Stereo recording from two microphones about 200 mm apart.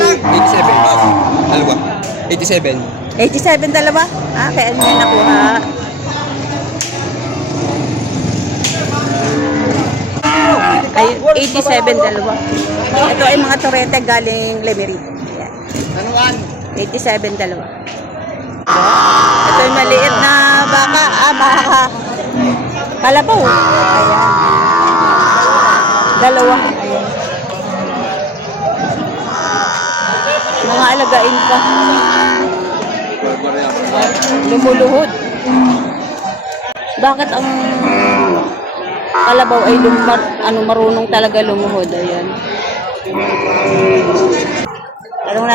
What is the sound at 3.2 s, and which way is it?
Speech, 15° right (ahead or behind).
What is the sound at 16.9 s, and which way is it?
Speech, 10° right (ahead or behind).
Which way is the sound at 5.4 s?
5° right (ahead or behind).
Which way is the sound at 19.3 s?
Centre (ahead or behind).